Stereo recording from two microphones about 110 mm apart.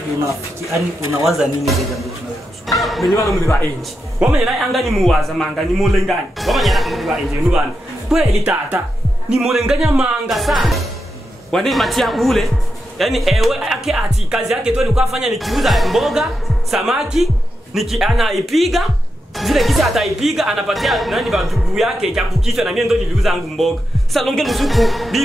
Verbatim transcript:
Unafiki yani unawaza nini zaidi ambacho tunayokuhusu? Mimi wangu mliba enji. Wamenya na anga ni muwaza manga ni mulengani. Wamenya na mliba enji ni bana. Kweli tata. Ni mulenganya manga sana. Wani matia ule. Yani ewe yake ati kazi yake tu ni kufanya nikiuza mboga, samaki, niki anaipiga. Zile kisa ataipiga anapatia nani ba ndugu yake cha kukichwa na mimi ndo niliuza yangu mboga. Sasa longe lusuku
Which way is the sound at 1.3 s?
Centre (ahead or behind).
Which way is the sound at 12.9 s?
Centre (ahead or behind).